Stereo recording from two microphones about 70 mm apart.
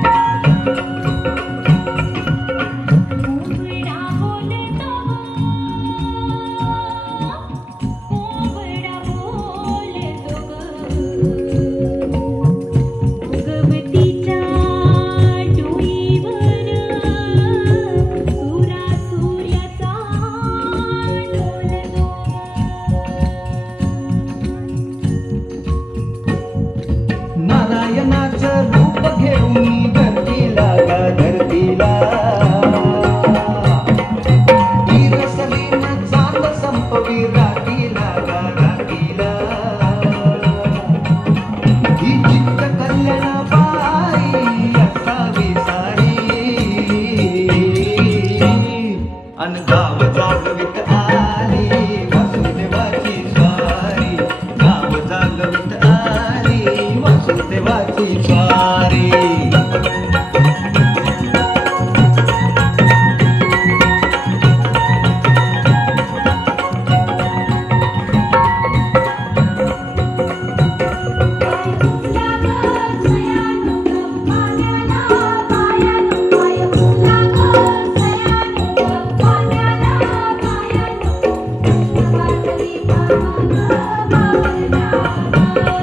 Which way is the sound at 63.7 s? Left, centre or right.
Right.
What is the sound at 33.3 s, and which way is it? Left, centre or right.
Music, right.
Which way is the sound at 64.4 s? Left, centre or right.
Right.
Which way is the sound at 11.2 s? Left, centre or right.
Centre.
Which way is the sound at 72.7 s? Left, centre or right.
Centre.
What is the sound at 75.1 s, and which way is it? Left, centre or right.
Music, right.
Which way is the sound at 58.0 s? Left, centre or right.
Right.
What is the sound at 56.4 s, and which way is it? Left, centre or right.
Music, centre.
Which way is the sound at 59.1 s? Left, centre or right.
Right.